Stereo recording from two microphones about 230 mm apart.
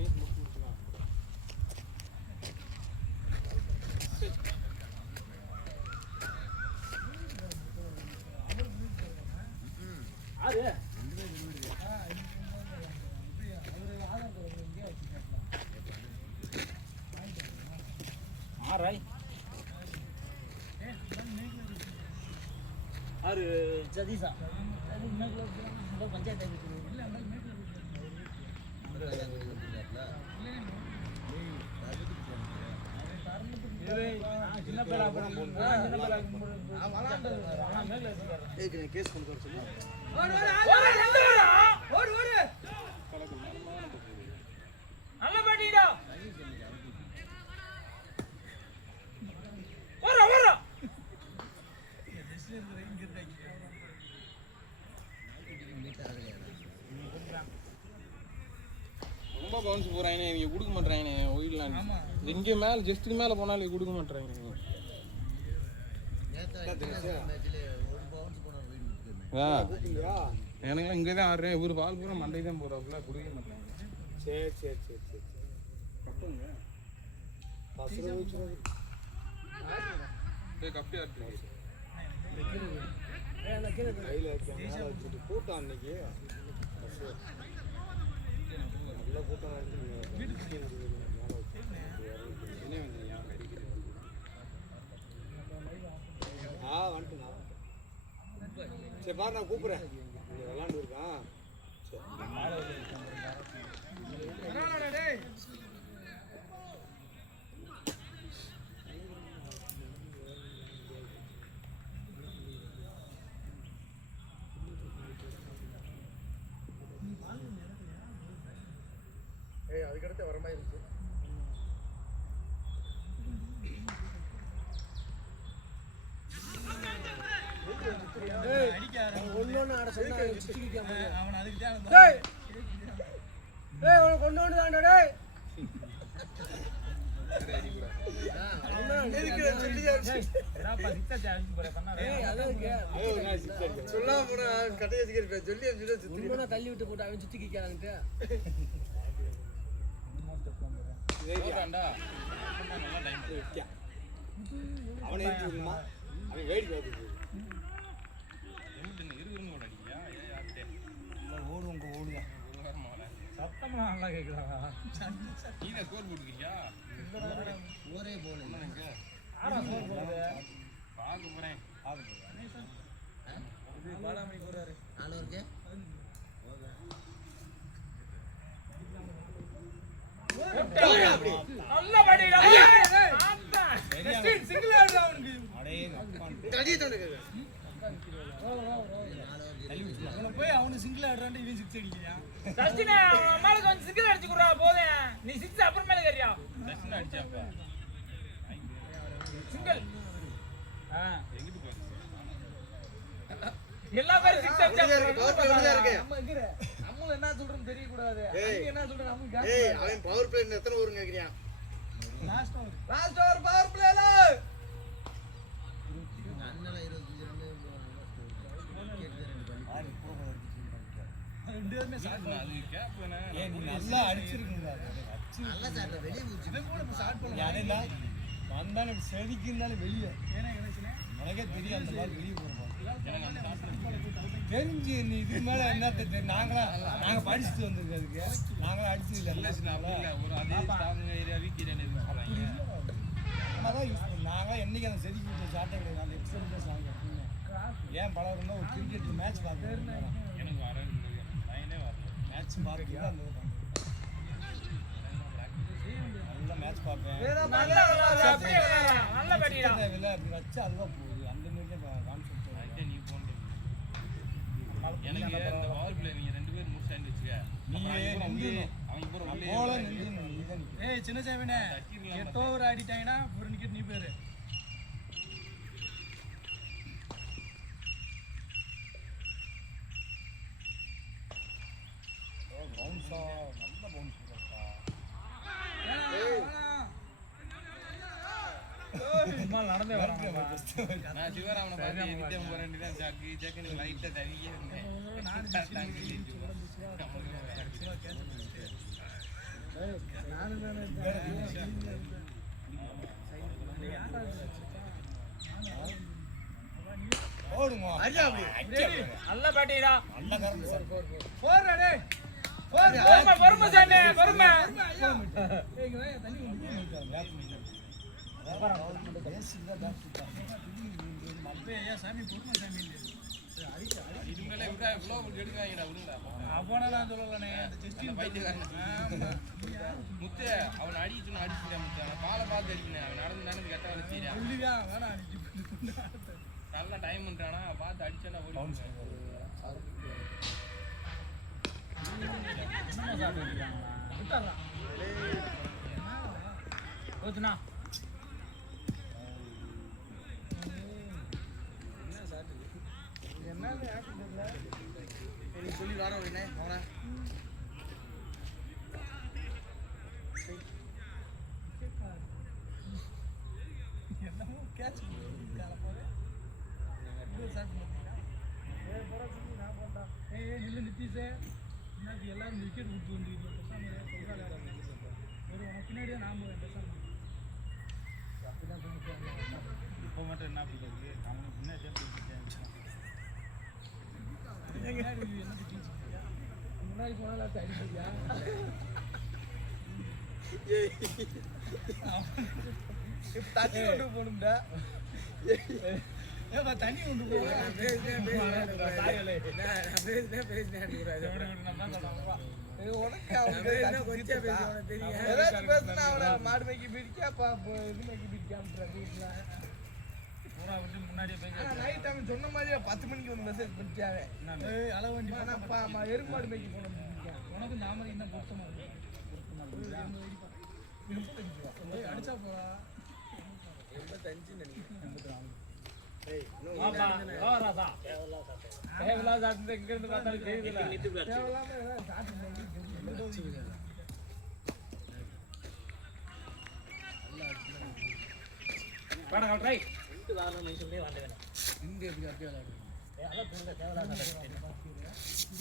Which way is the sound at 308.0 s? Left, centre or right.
Right.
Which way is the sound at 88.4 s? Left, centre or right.
Right.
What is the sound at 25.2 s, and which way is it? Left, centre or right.
A man's voice, right.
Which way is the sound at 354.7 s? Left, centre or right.
Left.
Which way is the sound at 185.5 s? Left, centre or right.
Right.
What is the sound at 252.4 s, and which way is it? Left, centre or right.
Speech, right.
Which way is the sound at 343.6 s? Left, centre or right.
Right.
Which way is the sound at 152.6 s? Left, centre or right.
Right.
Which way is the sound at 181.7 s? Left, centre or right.
Right.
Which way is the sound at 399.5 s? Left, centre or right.
Right.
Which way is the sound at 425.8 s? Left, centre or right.
Right.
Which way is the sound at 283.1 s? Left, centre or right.
Right.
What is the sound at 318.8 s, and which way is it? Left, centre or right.
Speech, right.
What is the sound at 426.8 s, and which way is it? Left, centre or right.
Speech, right.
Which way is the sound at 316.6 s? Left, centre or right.
Right.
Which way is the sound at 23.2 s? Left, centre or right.
Right.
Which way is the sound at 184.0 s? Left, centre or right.
Right.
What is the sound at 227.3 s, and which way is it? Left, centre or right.
Speech, right.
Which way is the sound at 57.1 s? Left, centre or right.
Right.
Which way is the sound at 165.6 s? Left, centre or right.
Right.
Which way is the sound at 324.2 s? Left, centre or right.
Right.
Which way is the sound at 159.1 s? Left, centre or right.
Right.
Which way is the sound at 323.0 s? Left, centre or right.
Right.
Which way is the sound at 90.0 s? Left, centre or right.
Right.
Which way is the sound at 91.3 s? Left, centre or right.
Right.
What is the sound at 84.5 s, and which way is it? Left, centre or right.
Speech, right.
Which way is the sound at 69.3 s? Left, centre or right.
Right.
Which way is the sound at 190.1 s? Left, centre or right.
Right.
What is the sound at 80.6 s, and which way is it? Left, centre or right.
Speech, right.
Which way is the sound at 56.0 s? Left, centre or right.
Right.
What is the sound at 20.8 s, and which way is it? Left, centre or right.
Vehicle, right.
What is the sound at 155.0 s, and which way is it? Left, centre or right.
A man's voice, right.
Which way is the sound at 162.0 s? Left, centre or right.
Right.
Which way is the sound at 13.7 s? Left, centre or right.
Right.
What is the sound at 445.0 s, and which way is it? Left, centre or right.
Zipper, right.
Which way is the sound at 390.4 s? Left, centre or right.
Right.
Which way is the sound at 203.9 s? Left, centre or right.
Right.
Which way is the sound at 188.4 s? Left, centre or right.
Right.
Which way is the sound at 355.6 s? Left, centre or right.
Right.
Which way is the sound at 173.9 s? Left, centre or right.
Right.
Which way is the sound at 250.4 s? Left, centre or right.
Right.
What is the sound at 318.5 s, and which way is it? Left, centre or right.
Speech, right.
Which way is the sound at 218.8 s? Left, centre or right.
Right.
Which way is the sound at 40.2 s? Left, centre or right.
Right.